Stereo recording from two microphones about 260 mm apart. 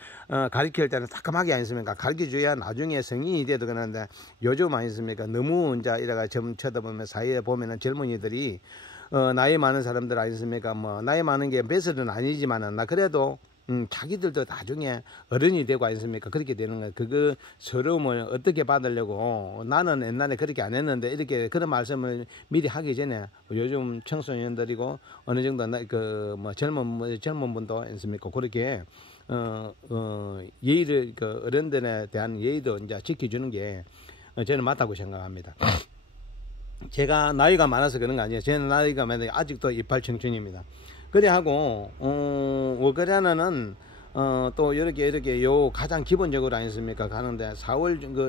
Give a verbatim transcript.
어, 가르칠 때는 따끔하게 아니습니까? 가르쳐줘야 나중에 성인이 돼도 그러는데 요즘 아니습니까? 너무 이제 이래가 점 쳐다보면 사이에 보면은 젊은이들이 어, 나이 많은 사람들 아니습니까? 뭐 나이 많은 게 배설은 아니지만은 나 그래도 음, 자기들도 나중에 어른이 되고 아니습니까? 그렇게 되는 거예요. 그거 서러움을 어떻게 받으려고 나는 옛날에 그렇게 안 했는데 이렇게 그런 말씀을 미리 하기 전에 요즘 청소년들이고 어느 정도 그 뭐 젊은 젊은 분도 있습니까? 그렇게 어, 어, 예의를 그 어른들에 대한 예의도 이제 지켜주는 게 저는 맞다고 생각합니다. 제가 나이가 많아서 그런 거 아니에요. 저는 나이가 많아서 아직도 이팔 청춘입니다. 그래 하고 어, 우크라이나는 어, 또 이렇게 이렇게 요 가장 기본적으로 아니습니까? 가는데 사월 그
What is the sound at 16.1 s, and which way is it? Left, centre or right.
Speech, centre.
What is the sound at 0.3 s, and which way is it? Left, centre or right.
Speech, centre.